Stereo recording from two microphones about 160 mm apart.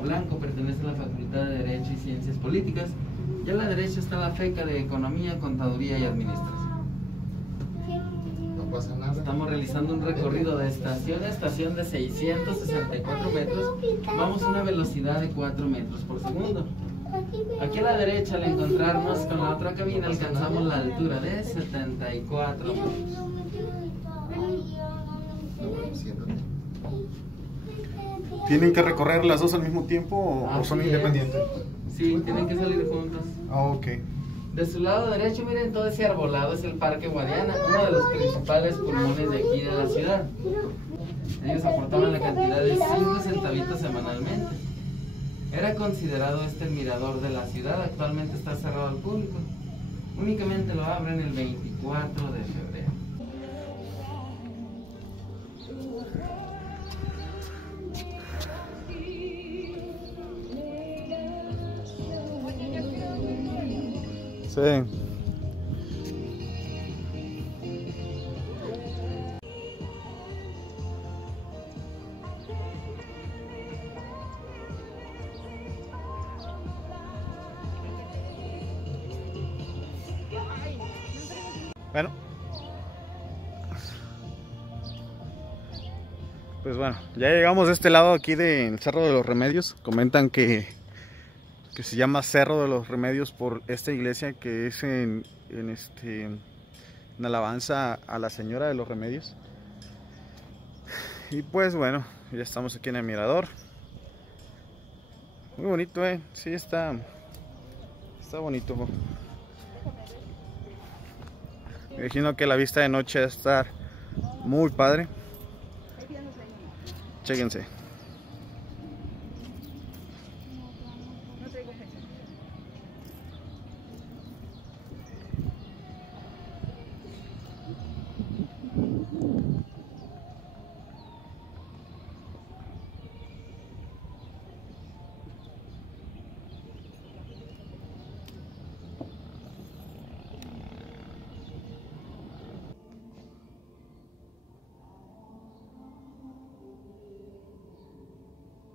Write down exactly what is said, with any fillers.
Blanco pertenece a la Facultad de Derecho y Ciencias Políticas, y a la derecha está la FECA de Economía, Contaduría y Administración. No pasa nada. Estamos realizando un recorrido de estación a estación de seiscientos sesenta y cuatro metros. Vamos a una velocidad de cuatro metros por segundo. Aquí a la derecha, al encontrarnos con la otra cabina, alcanzamos la altura de setenta y cuatro metros. ¿Tienen que recorrer las dos al mismo tiempo o, o son independientes? Sí, tienen que salir juntos. Ah, ok. De su lado derecho, miren, todo ese arbolado es el Parque Guadiana, uno de los principales pulmones de aquí de la ciudad. Ellos aportaban la cantidad de cinco centavitos semanalmente. Era considerado este el mirador de la ciudad. Actualmente está cerrado al público. Únicamente lo abren el veinticuatro de febrero. Sí. Bueno, pues bueno, ya llegamos de este lado aquí del Cerro de los Remedios. Comentan que, que se llama Cerro de los Remedios por esta iglesia que es en, en, este, en alabanza a la Señora de los Remedios. Y pues bueno, ya estamos aquí en el mirador. Muy bonito, eh, sí está, está bonito. Me imagino que la vista de noche va a estar muy padre. Chéquense.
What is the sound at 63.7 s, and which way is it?
Music, 55° right (ahead or behind).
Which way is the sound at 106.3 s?
10° left (ahead or behind).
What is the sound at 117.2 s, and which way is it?
Speech, 5° left (ahead or behind).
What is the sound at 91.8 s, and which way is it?
Speech, 5° left (ahead or behind).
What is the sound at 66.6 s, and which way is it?
Music, 65° right (ahead or behind).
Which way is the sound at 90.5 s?
20° left (ahead or behind).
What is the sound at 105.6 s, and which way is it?
Speech, 5° left (ahead or behind).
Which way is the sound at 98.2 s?
20° left (ahead or behind).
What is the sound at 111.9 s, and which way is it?
Speech, 5° left (ahead or behind).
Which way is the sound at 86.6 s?
10° left (ahead or behind).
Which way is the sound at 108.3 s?
20° left (ahead or behind).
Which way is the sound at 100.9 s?
20° left (ahead or behind).